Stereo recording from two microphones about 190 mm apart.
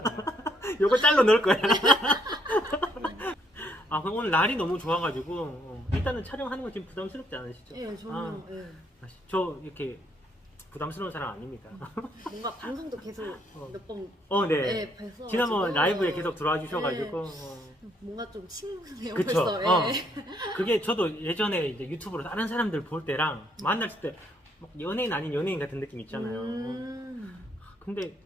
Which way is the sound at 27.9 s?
10° left (ahead or behind).